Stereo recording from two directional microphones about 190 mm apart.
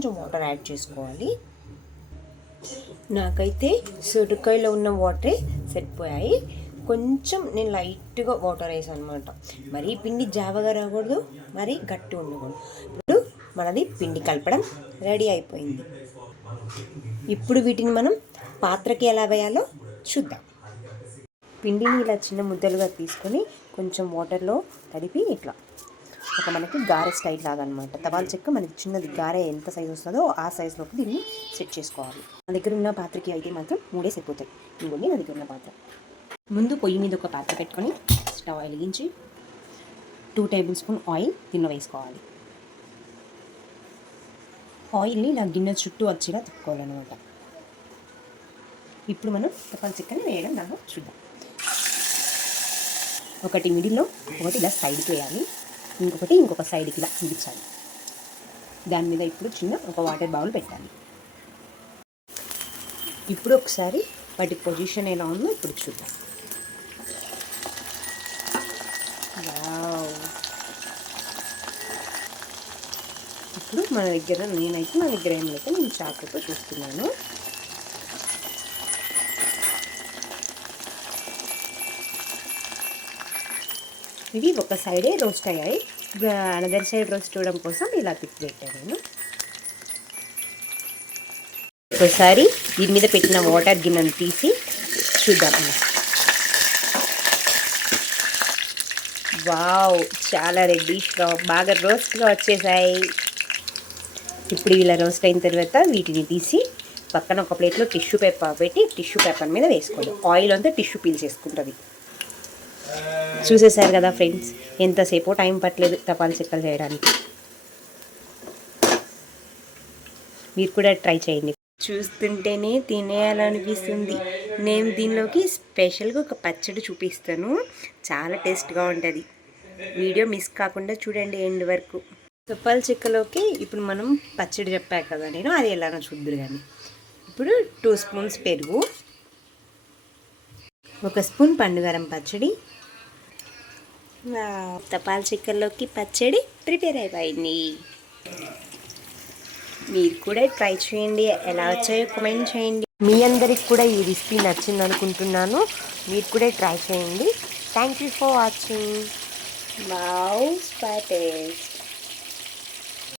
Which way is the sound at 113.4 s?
Centre (ahead or behind).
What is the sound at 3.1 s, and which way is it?
A woman's voice, 25° left (ahead or behind).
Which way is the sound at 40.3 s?
25° left (ahead or behind).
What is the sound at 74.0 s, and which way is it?
Speech, 15° left (ahead or behind).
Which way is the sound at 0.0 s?
25° left (ahead or behind).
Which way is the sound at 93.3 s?
5° left (ahead or behind).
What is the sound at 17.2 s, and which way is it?
A woman's voice, 25° left (ahead or behind).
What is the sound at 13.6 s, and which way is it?
A woman's voice, 25° left (ahead or behind).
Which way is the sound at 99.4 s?
Centre (ahead or behind).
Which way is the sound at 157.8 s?
10° left (ahead or behind).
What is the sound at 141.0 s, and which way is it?
Speech, 5° left (ahead or behind).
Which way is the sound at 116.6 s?
10° left (ahead or behind).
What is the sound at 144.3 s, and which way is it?
Speech, 5° left (ahead or behind).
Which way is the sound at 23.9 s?
10° left (ahead or behind).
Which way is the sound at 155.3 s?
10° left (ahead or behind).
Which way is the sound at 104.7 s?
5° left (ahead or behind).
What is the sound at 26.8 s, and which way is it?
A woman's voice, 15° left (ahead or behind).